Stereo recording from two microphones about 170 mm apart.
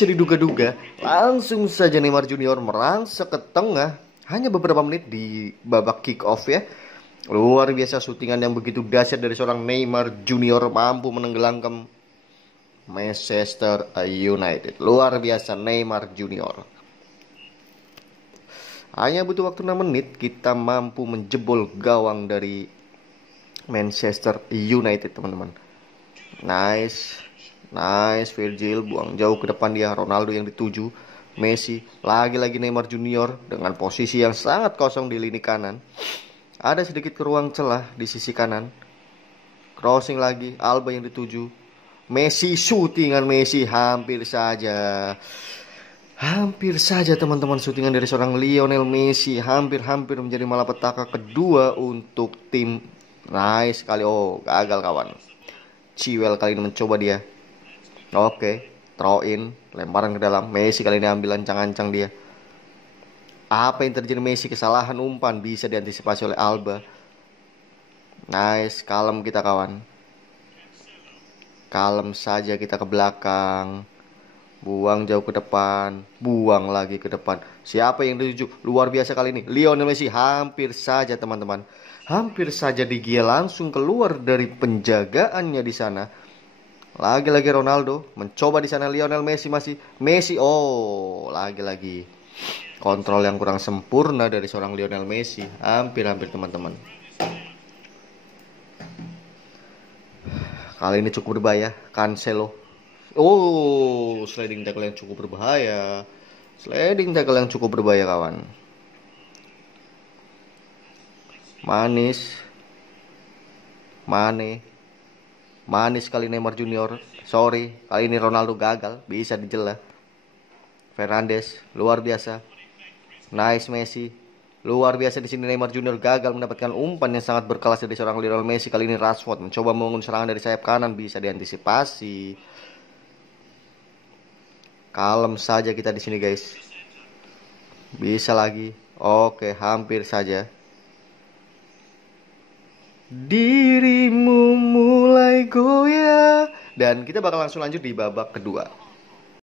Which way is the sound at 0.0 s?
25° left (ahead or behind).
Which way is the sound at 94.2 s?
45° left (ahead or behind).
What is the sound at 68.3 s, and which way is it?
Speech, 20° left (ahead or behind).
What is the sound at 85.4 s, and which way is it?
Speech, 20° left (ahead or behind).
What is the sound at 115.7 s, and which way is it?
A man's voice, 20° left (ahead or behind).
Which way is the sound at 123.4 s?
25° left (ahead or behind).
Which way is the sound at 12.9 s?
20° left (ahead or behind).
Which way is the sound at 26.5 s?
20° left (ahead or behind).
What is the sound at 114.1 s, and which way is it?
A man's voice, 20° left (ahead or behind).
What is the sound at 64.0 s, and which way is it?
Speech, 25° left (ahead or behind).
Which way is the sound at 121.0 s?
20° left (ahead or behind).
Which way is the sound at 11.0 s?
35° left (ahead or behind).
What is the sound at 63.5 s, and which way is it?
Speech, 20° left (ahead or behind).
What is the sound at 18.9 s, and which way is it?
Speech, 15° left (ahead or behind).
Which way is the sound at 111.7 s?
20° left (ahead or behind).